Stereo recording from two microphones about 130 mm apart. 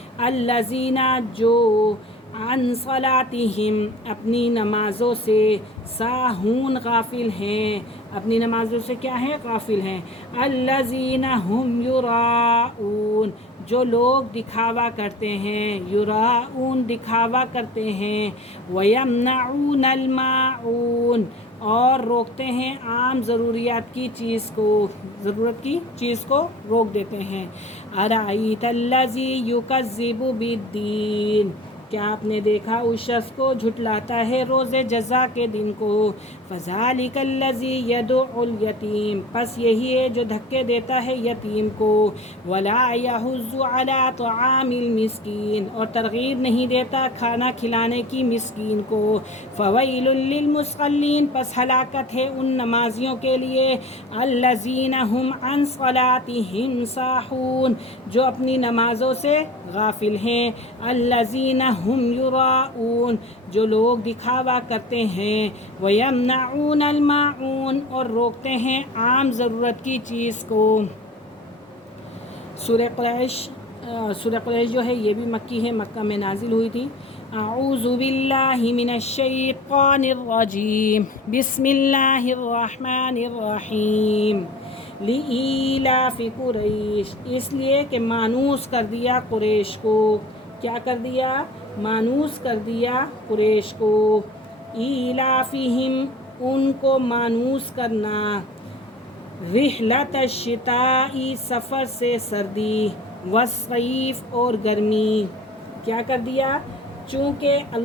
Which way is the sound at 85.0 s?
45° left (ahead or behind).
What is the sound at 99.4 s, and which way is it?
Speech, 50° left (ahead or behind).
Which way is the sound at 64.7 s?
60° left (ahead or behind).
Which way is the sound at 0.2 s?
55° left (ahead or behind).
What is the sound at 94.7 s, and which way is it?
Speech, 50° left (ahead or behind).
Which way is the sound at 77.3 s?
45° left (ahead or behind).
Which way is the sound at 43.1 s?
55° left (ahead or behind).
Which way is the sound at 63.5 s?
50° left (ahead or behind).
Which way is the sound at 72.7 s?
50° left (ahead or behind).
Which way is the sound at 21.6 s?
55° left (ahead or behind).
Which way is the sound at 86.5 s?
45° left (ahead or behind).